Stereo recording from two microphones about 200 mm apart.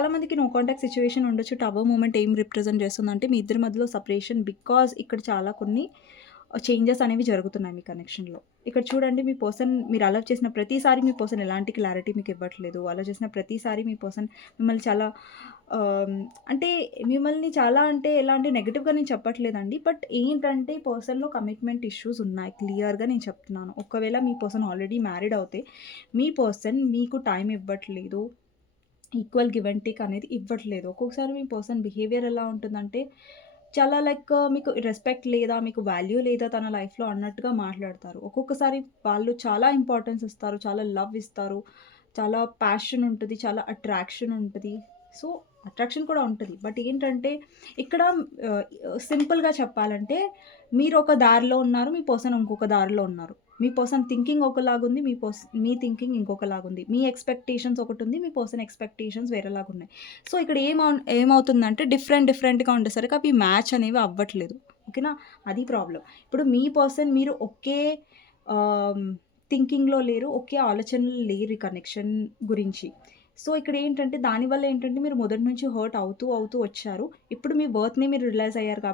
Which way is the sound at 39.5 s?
55° left (ahead or behind).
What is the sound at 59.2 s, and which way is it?
A woman's voice, 55° left (ahead or behind).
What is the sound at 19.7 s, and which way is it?
Speech, 60° left (ahead or behind).